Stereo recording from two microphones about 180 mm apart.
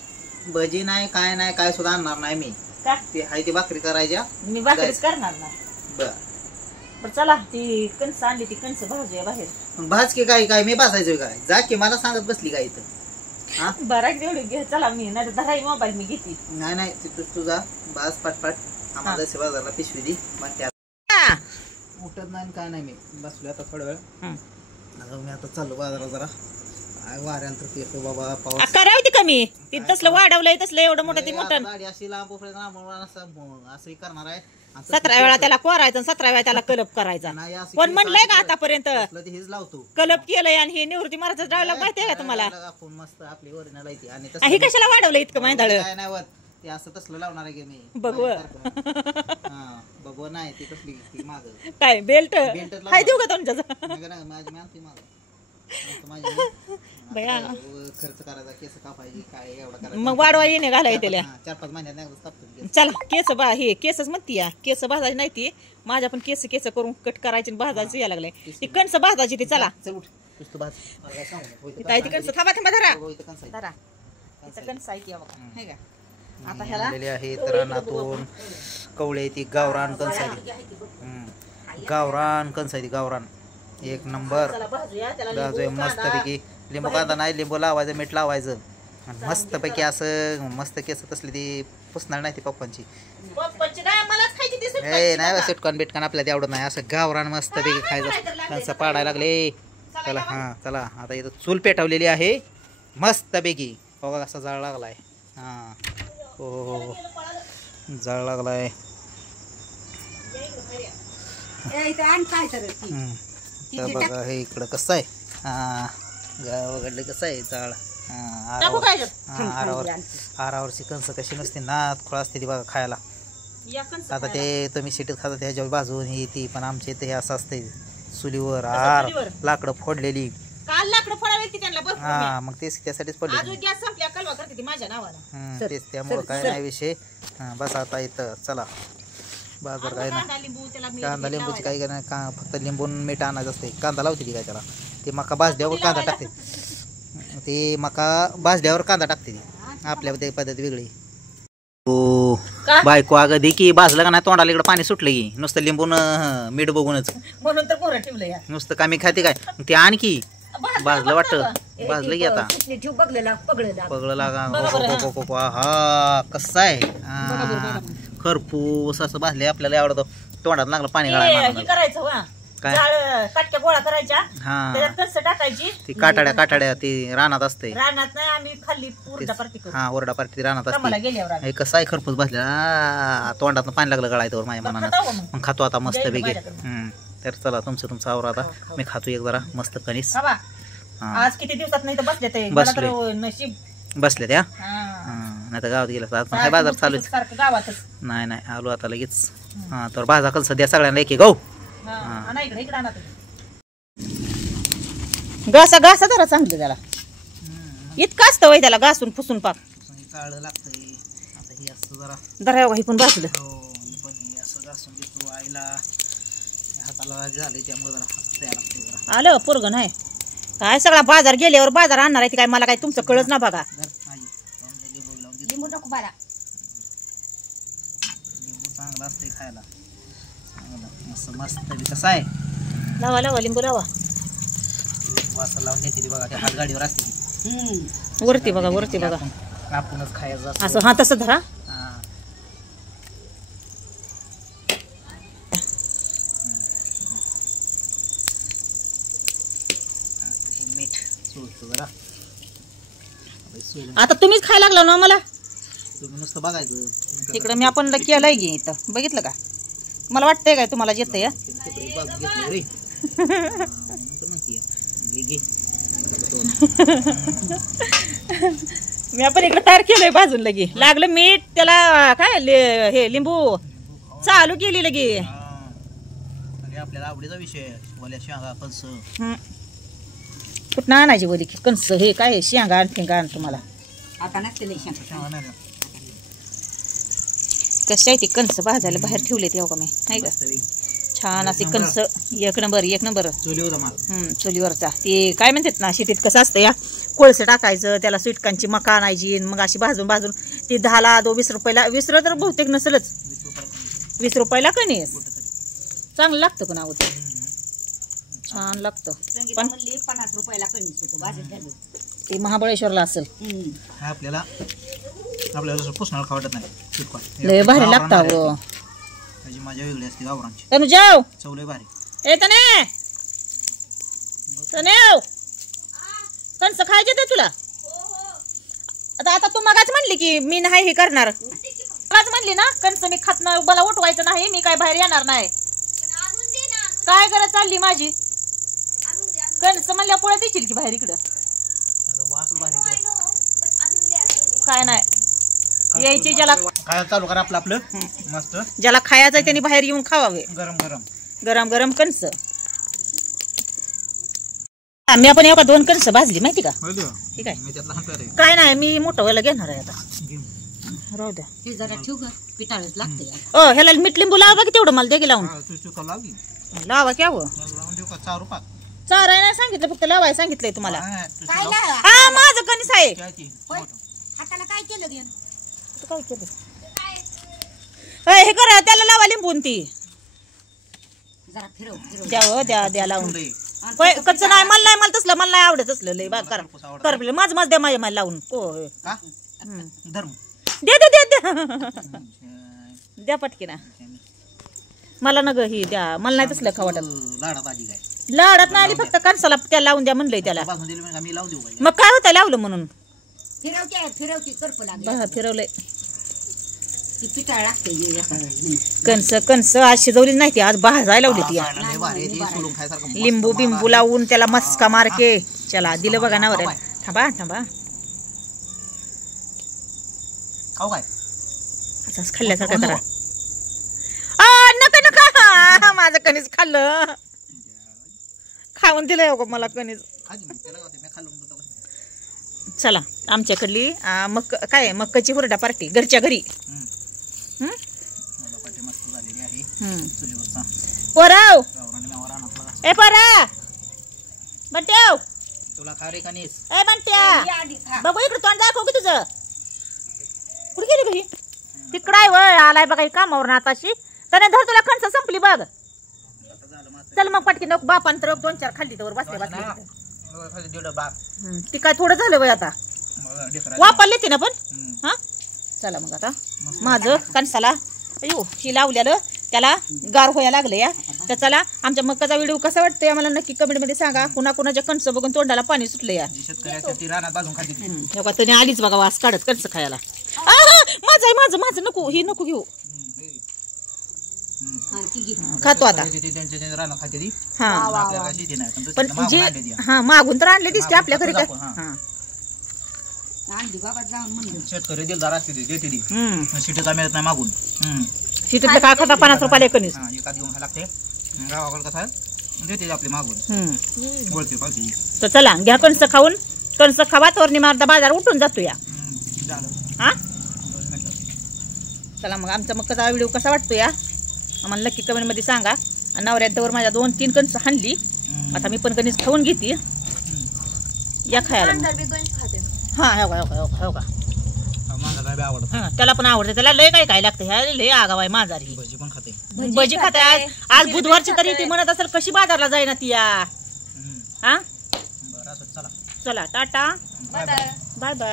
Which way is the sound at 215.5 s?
10° left (ahead or behind).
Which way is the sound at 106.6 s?
15° left (ahead or behind).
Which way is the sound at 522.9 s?
20° left (ahead or behind).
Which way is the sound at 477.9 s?
30° left (ahead or behind).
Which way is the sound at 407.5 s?
30° left (ahead or behind).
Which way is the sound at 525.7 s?
5° left (ahead or behind).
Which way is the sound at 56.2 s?
45° left (ahead or behind).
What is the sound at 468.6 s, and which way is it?
Cricket, 5° left (ahead or behind).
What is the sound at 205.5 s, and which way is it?
Speech, centre (ahead or behind).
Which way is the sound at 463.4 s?
5° left (ahead or behind).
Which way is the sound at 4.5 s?
15° right (ahead or behind).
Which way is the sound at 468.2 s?
10° right (ahead or behind).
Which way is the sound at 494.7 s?
Centre (ahead or behind).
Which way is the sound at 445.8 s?
55° right (ahead or behind).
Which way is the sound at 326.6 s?
30° right (ahead or behind).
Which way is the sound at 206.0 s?
20° right (ahead or behind).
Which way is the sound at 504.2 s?
Centre (ahead or behind).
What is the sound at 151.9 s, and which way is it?
Speech, 5° left (ahead or behind).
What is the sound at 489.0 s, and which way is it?
Speech, 20° left (ahead or behind).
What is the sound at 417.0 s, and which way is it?
Speech, 5° left (ahead or behind).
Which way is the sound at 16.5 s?
15° left (ahead or behind).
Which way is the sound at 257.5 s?
Centre (ahead or behind).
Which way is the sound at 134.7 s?
25° left (ahead or behind).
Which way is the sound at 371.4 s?
25° left (ahead or behind).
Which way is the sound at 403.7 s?
30° left (ahead or behind).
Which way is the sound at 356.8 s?
10° left (ahead or behind).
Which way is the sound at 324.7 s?
30° right (ahead or behind).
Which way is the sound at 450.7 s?
30° left (ahead or behind).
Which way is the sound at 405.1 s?
40° right (ahead or behind).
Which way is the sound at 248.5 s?
60° right (ahead or behind).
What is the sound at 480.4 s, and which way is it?
Speech, 25° left (ahead or behind).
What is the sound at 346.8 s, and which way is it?
Speech, 5° left (ahead or behind).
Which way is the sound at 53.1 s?
30° left (ahead or behind).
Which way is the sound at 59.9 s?
35° left (ahead or behind).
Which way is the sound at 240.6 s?
10° right (ahead or behind).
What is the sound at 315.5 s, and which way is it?
Speech, 10° left (ahead or behind).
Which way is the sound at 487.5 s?
20° left (ahead or behind).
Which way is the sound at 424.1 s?
5° left (ahead or behind).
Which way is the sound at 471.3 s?
Centre (ahead or behind).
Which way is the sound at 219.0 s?
30° right (ahead or behind).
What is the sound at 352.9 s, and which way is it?
Insect, 55° right (ahead or behind).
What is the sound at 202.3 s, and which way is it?
A woman's voice, 5° right (ahead or behind).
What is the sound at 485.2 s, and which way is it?
Speech, 25° left (ahead or behind).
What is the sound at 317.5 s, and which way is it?
Speech, 30° right (ahead or behind).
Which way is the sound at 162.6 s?
55° right (ahead or behind).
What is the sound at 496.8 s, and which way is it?
Speech, 5° right (ahead or behind).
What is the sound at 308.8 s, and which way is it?
Speech, 35° right (ahead or behind).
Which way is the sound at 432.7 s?
30° left (ahead or behind).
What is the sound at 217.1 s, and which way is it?
Speech, 10° left (ahead or behind).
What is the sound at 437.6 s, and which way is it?
Speech, 15° right (ahead or behind).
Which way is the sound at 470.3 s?
15° right (ahead or behind).